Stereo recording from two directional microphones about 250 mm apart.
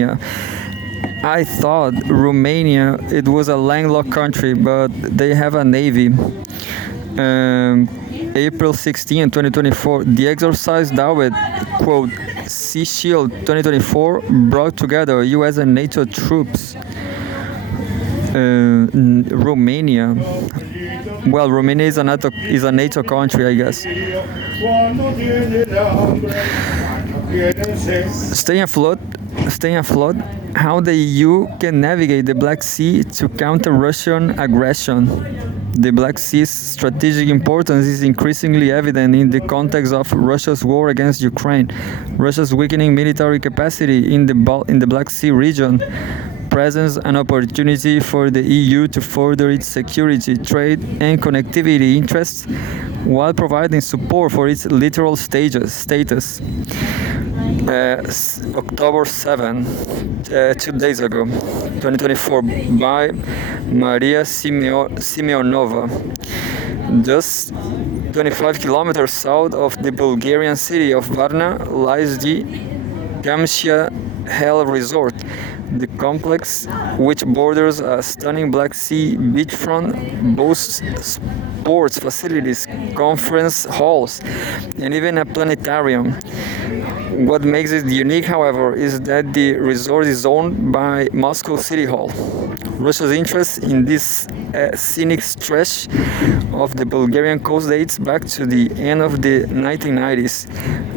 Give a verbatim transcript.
I thought Romania, it was a landlocked country, but they have a navy. Um, April sixteenth, twenty twenty-four, the exercise Dawit, quote, Sea Shield twenty twenty-four brought together U S and NATO troops. Uh, Romania, well, Romania is a NATO, is a NATO country, I guess. Staying afloat, staying afloat, how the E U can navigate the Black Sea to counter Russian aggression. The Black Sea's strategic importance is increasingly evident in the context of Russia's war against Ukraine, Russia's weakening military capacity in the, Bal- in the Black Sea region presents an opportunity for the E U to further its security, trade, and connectivity interests while providing support for its littoral stages, status. Uh, October seventh, uh, two days ago, twenty twenty-four, by Maria Simeo- Simeonova. Just twenty-five kilometers south of the Bulgarian city of Varna lies the Gamsha Hell Resort. The complex, which borders a stunning Black Sea beachfront, boasts sports facilities, conference halls, and even a planetarium. What makes it unique, however, is that the resort is owned by Moscow City Hall. Russia's interest in this uh, scenic stretch of the Bulgarian coast dates back to the end of the nineteen nineties.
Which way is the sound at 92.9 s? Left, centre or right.
Right.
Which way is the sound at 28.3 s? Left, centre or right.
Right.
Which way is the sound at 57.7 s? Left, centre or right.
Right.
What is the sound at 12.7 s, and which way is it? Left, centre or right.
Speech, right.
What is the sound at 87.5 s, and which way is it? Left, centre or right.
Speech, right.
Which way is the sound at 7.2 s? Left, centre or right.
Right.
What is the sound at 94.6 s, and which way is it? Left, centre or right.
Speech, right.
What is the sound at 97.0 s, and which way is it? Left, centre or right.
Speech, right.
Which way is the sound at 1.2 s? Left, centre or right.
Right.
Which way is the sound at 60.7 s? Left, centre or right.
Right.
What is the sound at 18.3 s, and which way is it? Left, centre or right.
Speech, right.